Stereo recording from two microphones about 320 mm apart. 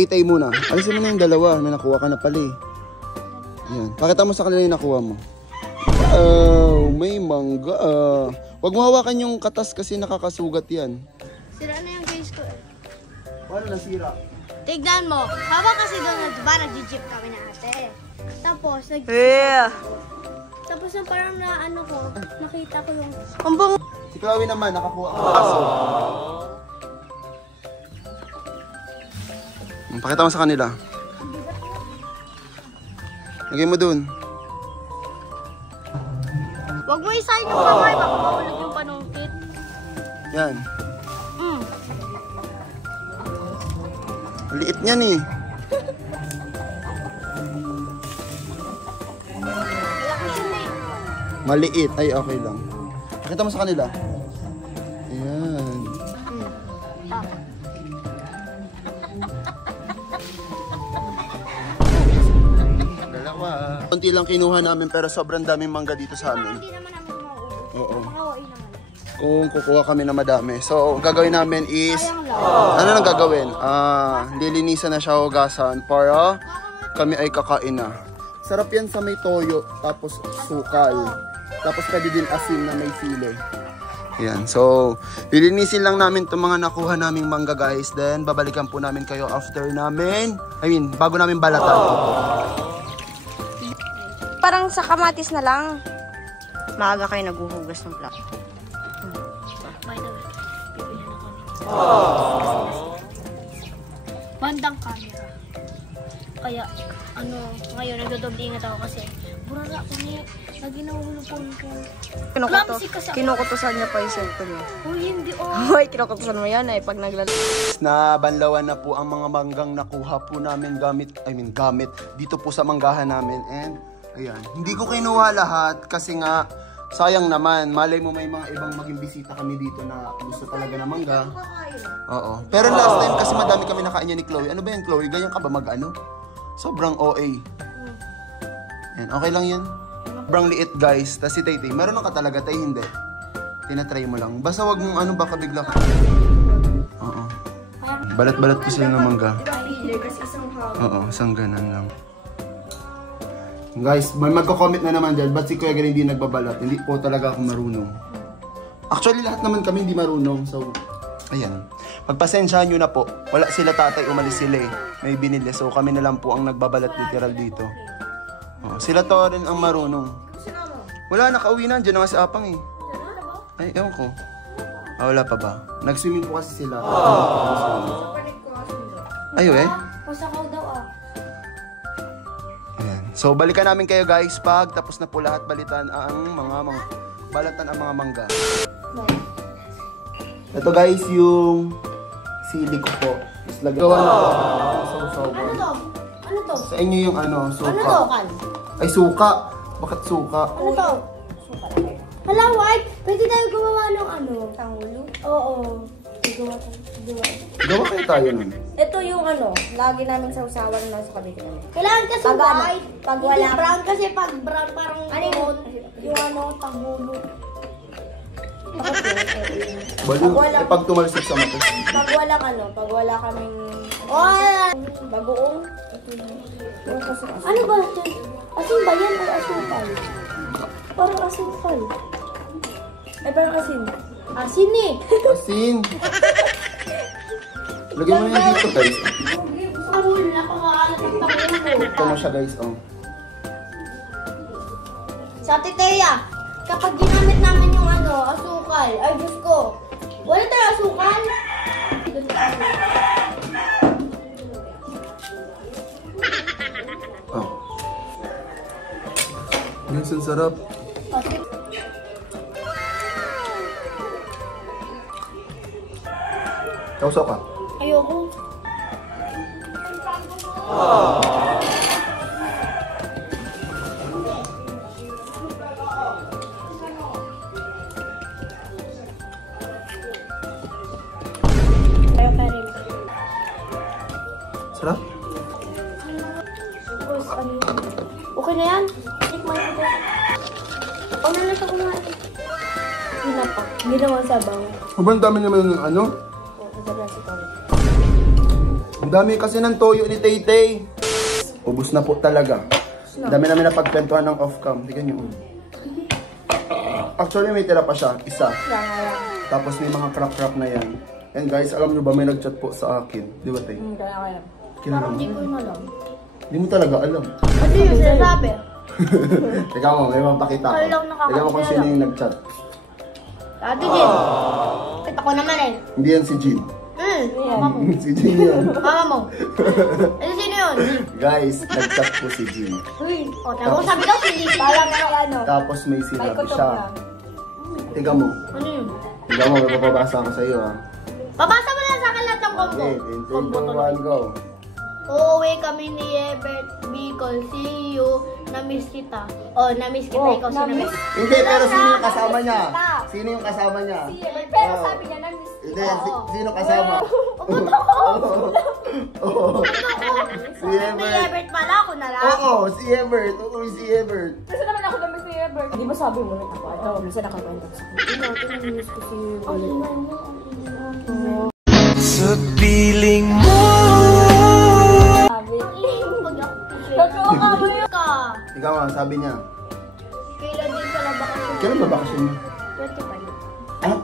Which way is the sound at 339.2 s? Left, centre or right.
Centre.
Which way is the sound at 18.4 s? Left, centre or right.
Left.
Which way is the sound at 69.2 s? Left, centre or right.
Left.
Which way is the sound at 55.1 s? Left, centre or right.
Centre.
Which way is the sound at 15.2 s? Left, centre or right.
Centre.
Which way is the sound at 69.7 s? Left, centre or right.
Centre.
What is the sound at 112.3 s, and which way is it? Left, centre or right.
Speech, centre.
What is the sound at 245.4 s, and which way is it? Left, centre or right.
A child's voice, centre.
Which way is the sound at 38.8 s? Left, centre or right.
Centre.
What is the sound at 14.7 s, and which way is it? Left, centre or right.
Speech, centre.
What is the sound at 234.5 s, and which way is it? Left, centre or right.
A child's voice, centre.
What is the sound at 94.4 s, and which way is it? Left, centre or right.
Speech, centre.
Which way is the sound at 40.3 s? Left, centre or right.
Centre.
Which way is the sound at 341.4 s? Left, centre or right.
Centre.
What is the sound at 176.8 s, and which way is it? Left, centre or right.
Speech, centre.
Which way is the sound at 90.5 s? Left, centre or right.
Centre.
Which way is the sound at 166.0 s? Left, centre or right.
Right.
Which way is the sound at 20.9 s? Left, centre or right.
Left.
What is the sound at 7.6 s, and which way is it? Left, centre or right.
A man's voice, centre.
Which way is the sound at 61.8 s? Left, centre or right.
Centre.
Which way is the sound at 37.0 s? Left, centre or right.
Centre.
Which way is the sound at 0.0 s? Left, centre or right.
Centre.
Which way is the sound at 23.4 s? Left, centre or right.
Centre.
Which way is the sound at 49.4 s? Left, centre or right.
Centre.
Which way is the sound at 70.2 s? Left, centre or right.
Centre.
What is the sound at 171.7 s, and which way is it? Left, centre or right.
Speech, right.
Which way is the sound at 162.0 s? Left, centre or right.
Right.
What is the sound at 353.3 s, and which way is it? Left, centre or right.
Speech, centre.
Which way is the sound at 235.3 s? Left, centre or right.
Centre.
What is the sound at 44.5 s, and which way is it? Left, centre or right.
Speech, centre.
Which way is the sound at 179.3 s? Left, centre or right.
Right.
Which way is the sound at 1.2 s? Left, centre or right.
Left.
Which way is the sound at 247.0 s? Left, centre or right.
Centre.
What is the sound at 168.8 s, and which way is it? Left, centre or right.
Speech, right.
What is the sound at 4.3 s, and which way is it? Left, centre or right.
A woman's voice, left.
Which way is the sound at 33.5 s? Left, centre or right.
Centre.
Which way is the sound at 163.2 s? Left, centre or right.
Centre.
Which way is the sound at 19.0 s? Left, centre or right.
Centre.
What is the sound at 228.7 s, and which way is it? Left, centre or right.
Speech, centre.